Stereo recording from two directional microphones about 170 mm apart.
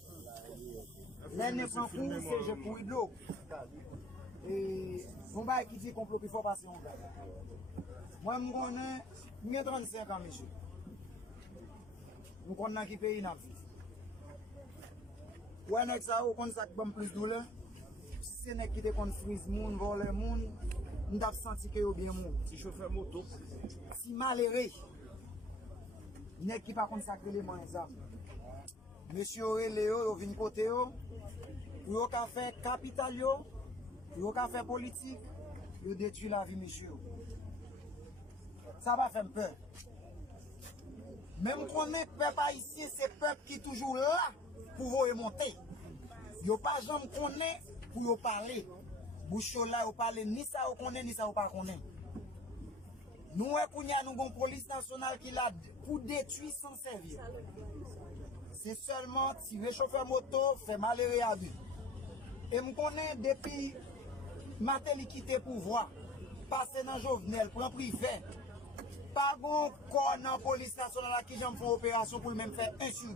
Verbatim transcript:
Lè ne prend kou, c'est je pou l'eau. Et mon bail qui dit complot, il faut passer en gars. Moi, je connais, j'ai trente-cinq ans, monsieur. Je connais qui pays n'a vie. Ouais, nous ça, on ça qui plus douleur. Si c'est qui te construise moun, voler moun, nous avons senti que yo bien moun. Si chauffeur moto. Si malheureux, n'est qui pas consacré les mains exam. Monsieur Léo, yo vient côté yo, pour yo faire capital yo, pour yo faire politique, yo détruit la vie monsieur. Ça va faire peur. Même qu'on est peuple haïtien, c'est peuple qui est toujours là pour vous remonter. Yo pas jamais connaît pour vous parler. Bouchon là, vous parlez ni ça vous connaît, ni ça vous pas connaît. Nous, nous avons une police nationale qui l'a pour détruire sans servir. C'est seulement tirer chauffeur moto, faire malheureux à lui. Et je connais depuis Matéli quitter pouvoir, passer dans Jovenel, prendre privé. Pas de corps dans la police nationale qui j'en font opération pour le même faire un sur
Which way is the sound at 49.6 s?
35° left (ahead or behind).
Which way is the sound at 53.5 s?
30° left (ahead or behind).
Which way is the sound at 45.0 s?
25° left (ahead or behind).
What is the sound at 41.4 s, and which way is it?
Speech, 25° left (ahead or behind).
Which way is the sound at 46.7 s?
30° left (ahead or behind).